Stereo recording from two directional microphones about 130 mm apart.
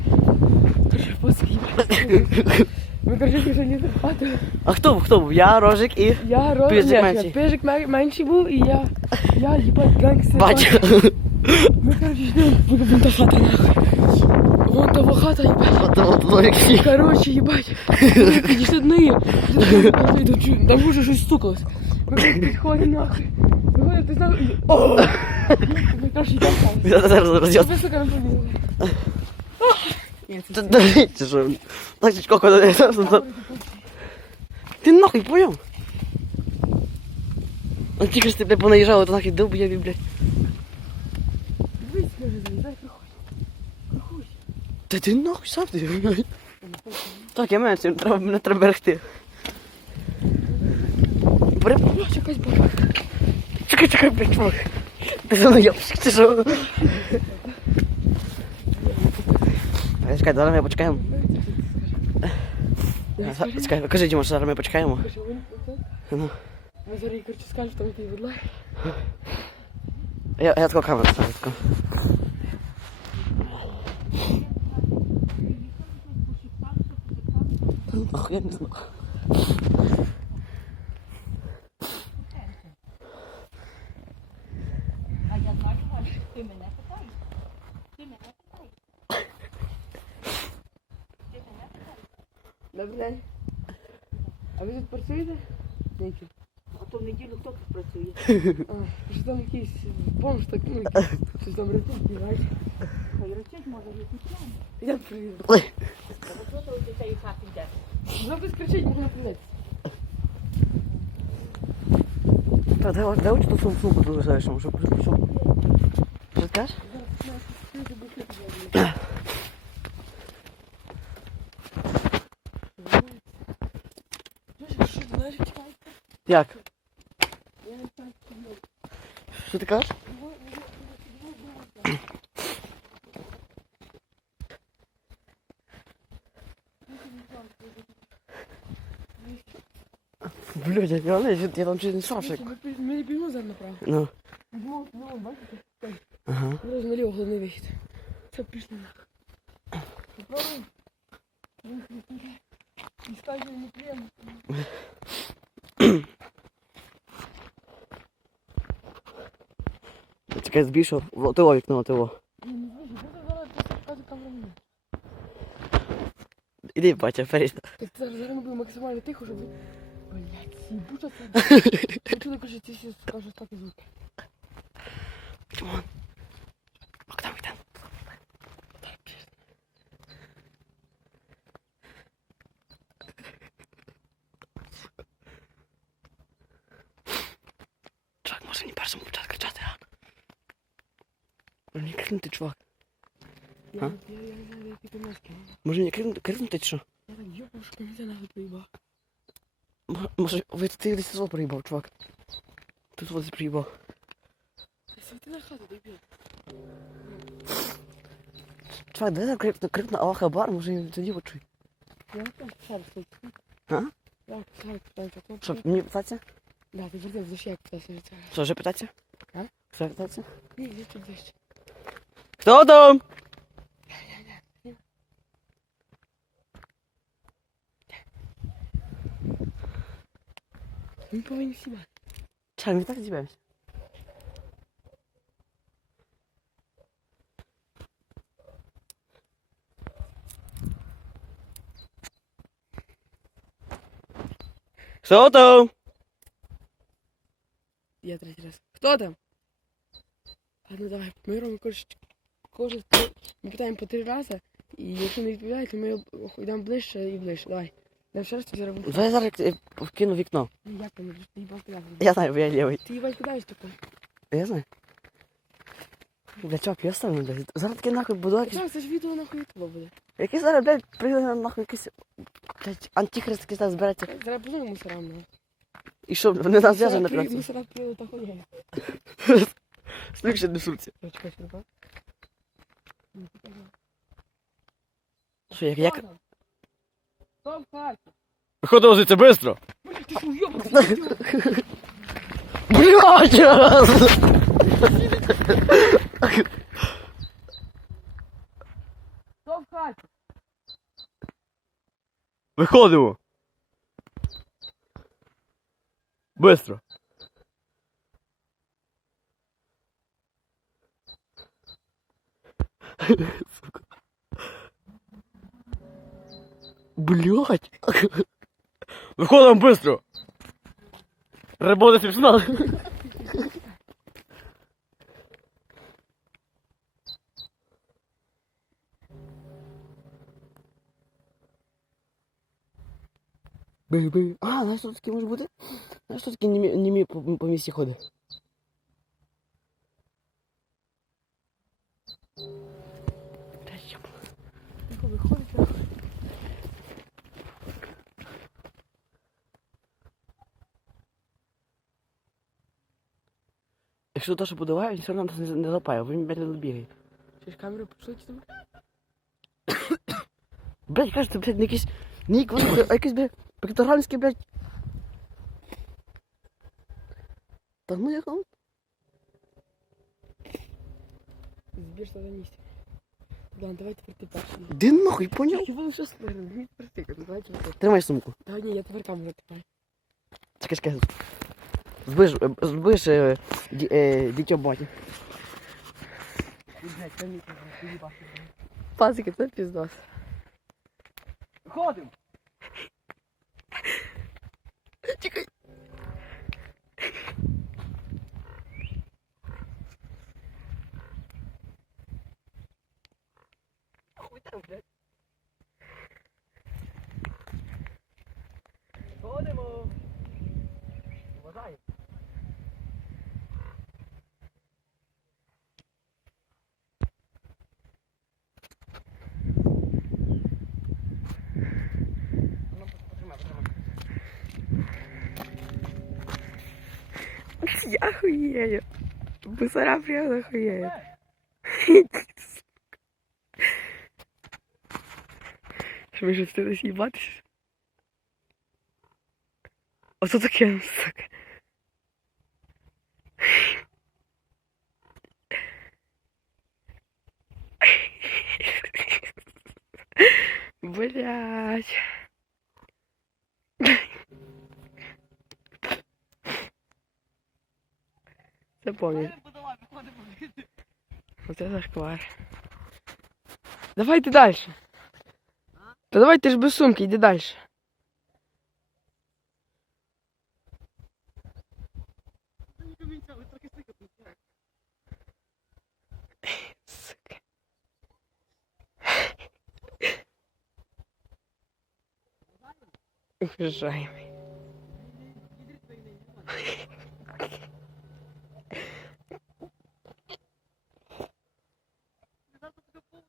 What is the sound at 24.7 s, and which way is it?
Groan, 25° left (ahead or behind).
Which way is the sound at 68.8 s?
10° left (ahead or behind).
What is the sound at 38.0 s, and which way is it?
Speech, 10° left (ahead or behind).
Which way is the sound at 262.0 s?
5° left (ahead or behind).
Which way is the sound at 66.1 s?
Centre (ahead or behind).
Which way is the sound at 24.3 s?
5° left (ahead or behind).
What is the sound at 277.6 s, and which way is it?
Speech, 45° left (ahead or behind).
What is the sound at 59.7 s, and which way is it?
Speech, centre (ahead or behind).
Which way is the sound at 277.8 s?
60° left (ahead or behind).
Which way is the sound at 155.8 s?
Centre (ahead or behind).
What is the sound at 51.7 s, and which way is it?
Speech, centre (ahead or behind).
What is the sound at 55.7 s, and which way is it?
Speech, centre (ahead or behind).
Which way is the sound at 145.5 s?
10° left (ahead or behind).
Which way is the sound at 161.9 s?
25° left (ahead or behind).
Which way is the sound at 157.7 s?
15° left (ahead or behind).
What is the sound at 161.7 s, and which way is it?
Speech, 40° left (ahead or behind).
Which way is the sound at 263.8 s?
10° left (ahead or behind).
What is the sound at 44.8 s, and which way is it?
Speech, 5° left (ahead or behind).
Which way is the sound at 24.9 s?
10° left (ahead or behind).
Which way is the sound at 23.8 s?
25° left (ahead or behind).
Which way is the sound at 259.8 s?
10° left (ahead or behind).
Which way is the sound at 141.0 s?
15° right (ahead or behind).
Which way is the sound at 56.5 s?
25° left (ahead or behind).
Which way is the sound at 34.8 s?
5° left (ahead or behind).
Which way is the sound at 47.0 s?
Centre (ahead or behind).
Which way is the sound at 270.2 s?
15° left (ahead or behind).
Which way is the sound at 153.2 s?
35° left (ahead or behind).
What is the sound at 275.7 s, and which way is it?
Speech, 5° left (ahead or behind).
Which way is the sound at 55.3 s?
15° left (ahead or behind).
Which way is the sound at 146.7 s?
35° left (ahead or behind).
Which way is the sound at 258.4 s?
90° left.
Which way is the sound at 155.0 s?
Centre (ahead or behind).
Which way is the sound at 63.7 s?
10° left (ahead or behind).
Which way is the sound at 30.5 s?
5° left (ahead or behind).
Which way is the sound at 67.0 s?
55° left (ahead or behind).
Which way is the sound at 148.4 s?
5° left (ahead or behind).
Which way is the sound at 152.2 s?
55° left (ahead or behind).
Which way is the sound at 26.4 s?
Centre (ahead or behind).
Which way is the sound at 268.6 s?
90° left.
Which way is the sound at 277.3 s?
65° left (ahead or behind).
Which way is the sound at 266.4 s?
20° left (ahead or behind).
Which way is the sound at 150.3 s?
10° left (ahead or behind).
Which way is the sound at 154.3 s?
Centre (ahead or behind).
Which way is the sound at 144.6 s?
25° left (ahead or behind).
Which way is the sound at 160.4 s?
15° left (ahead or behind).